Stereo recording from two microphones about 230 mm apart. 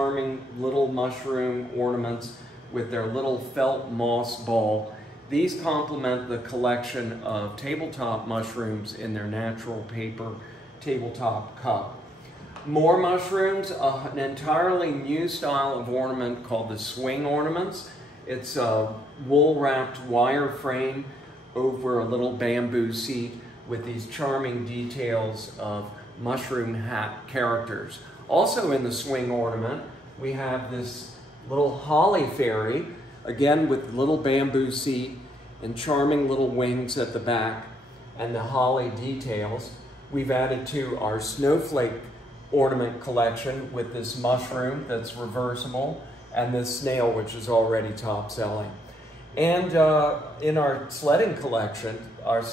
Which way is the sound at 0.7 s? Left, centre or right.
Centre.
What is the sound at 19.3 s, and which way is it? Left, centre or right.
Speech, centre.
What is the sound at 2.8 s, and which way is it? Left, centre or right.
A man's voice, centre.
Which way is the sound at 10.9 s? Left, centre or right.
Centre.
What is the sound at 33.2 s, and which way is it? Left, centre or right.
A man's voice, centre.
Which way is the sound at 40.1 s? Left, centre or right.
Centre.